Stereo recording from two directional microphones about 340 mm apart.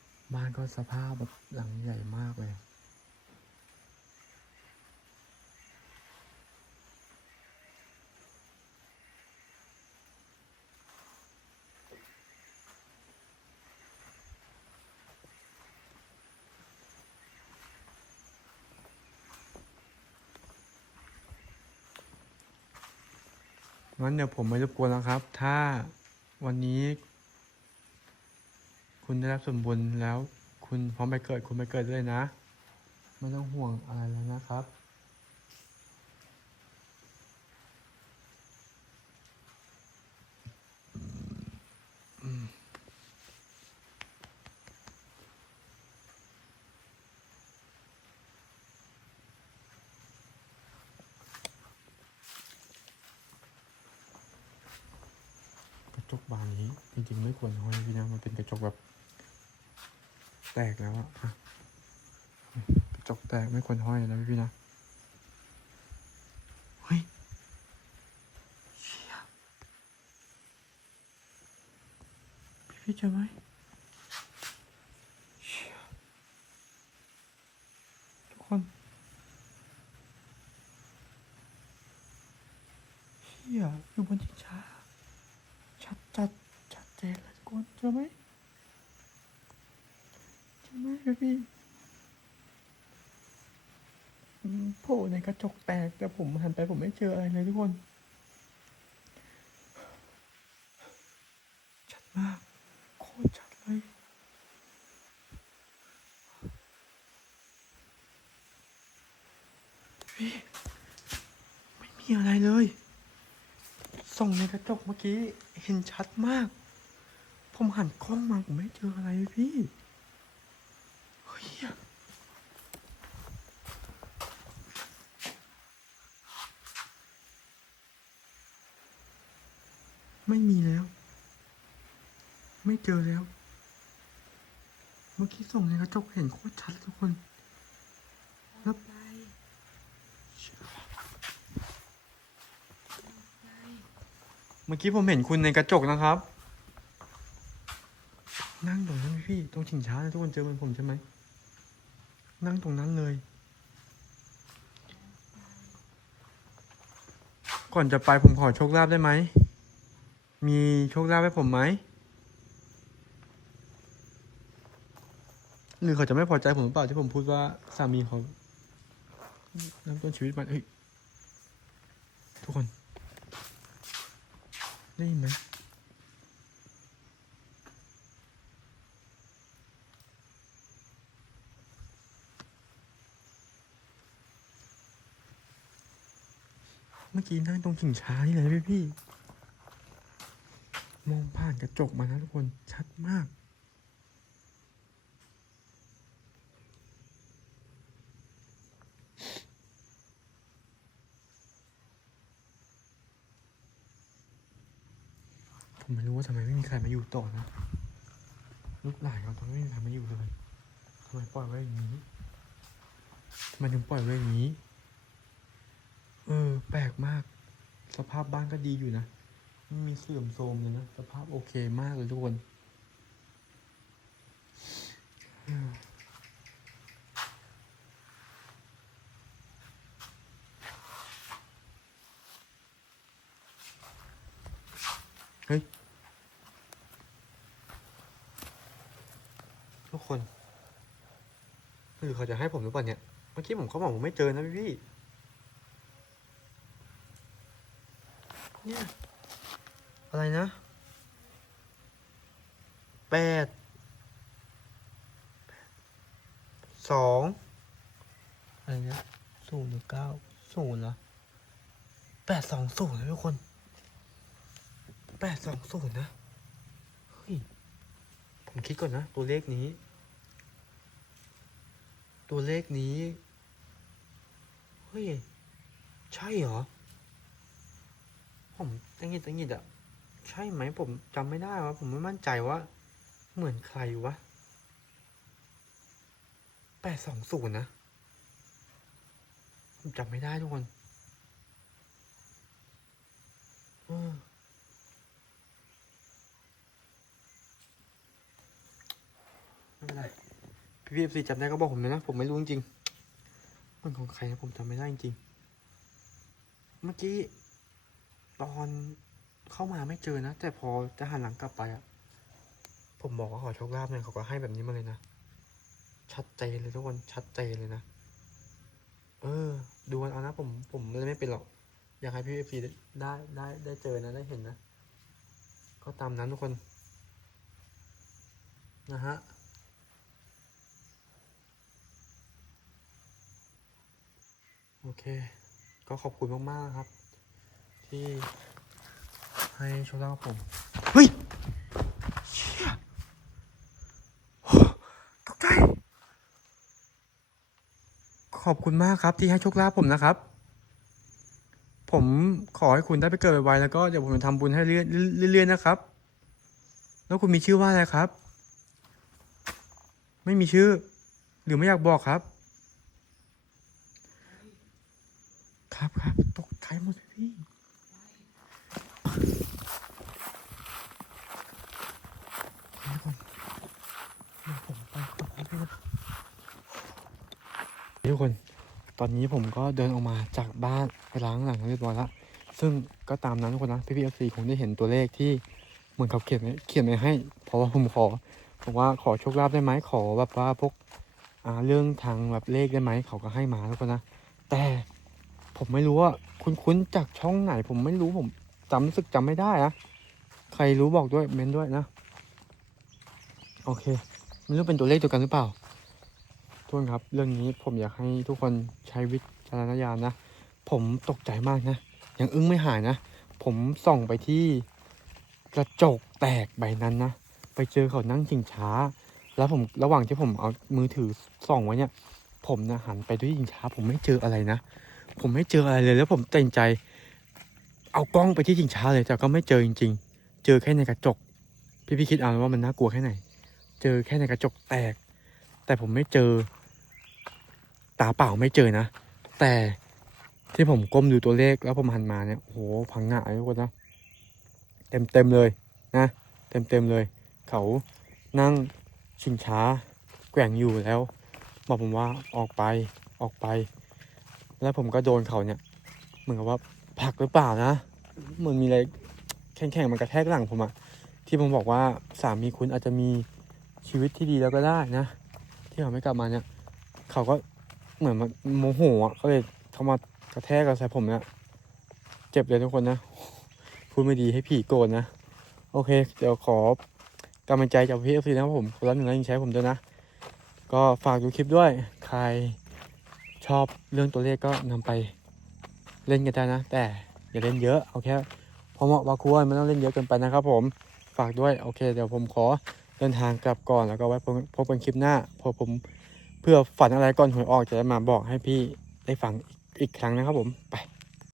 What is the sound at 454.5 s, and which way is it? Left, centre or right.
Speech, centre.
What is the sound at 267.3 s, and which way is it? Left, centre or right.
Speech, centre.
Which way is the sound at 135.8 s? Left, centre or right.
Centre.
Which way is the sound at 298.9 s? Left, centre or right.
Centre.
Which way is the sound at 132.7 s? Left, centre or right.
Centre.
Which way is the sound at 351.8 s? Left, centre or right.
Centre.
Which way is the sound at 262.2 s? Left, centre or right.
Centre.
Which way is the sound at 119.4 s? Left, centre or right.
Centre.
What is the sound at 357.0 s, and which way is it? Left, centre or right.
Speech, centre.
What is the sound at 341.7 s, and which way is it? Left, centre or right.
Thunk, centre.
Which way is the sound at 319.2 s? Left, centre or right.
Centre.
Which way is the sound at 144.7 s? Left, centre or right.
Centre.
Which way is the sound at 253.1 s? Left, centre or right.
Centre.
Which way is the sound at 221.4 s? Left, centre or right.
Centre.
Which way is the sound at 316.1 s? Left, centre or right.
Centre.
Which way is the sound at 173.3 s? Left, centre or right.
Centre.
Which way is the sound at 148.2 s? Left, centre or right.
Centre.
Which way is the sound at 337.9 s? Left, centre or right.
Centre.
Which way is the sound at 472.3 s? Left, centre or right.
Centre.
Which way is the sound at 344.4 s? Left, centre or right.
Centre.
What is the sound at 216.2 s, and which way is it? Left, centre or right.
Speech, centre.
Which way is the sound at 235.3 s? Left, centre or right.
Centre.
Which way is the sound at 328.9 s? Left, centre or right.
Centre.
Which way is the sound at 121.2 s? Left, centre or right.
Centre.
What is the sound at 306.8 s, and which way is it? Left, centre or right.
Speech, centre.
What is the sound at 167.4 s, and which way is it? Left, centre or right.
Speech, centre.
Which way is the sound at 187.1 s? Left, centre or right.
Centre.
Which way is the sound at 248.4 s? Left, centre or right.
Centre.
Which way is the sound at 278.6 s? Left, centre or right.
Centre.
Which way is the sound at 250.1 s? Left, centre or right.
Centre.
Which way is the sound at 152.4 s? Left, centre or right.
Centre.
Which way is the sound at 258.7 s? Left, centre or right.
Centre.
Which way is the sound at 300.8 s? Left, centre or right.
Centre.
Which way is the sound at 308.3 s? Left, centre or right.
Centre.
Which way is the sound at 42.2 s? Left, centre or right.
Centre.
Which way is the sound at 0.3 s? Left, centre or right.
Centre.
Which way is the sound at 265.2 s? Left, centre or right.
Centre.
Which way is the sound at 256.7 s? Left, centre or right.
Centre.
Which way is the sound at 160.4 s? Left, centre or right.
Centre.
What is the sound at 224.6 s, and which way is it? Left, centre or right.
Snort, centre.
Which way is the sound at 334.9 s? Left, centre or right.
Centre.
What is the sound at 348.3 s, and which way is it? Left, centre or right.
Speech, centre.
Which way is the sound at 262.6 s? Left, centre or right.
Centre.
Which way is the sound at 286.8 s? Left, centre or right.
Centre.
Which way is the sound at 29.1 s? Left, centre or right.
Centre.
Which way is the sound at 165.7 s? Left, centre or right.
Centre.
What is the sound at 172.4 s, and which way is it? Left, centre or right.
Speech, centre.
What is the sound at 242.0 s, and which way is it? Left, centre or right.
Speech, centre.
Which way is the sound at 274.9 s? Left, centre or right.
Centre.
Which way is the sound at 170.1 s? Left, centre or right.
Centre.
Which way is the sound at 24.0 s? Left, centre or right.
Centre.